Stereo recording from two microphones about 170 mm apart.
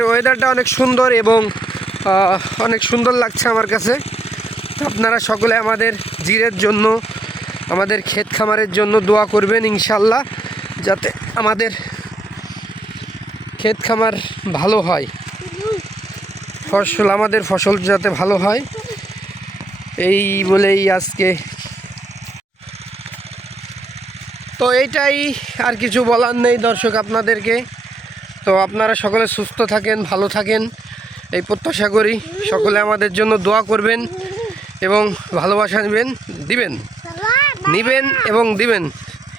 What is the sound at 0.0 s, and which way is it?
Speech, 15° left (ahead or behind).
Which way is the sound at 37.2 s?
25° left (ahead or behind).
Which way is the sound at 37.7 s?
5° left (ahead or behind).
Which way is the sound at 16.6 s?
10° left (ahead or behind).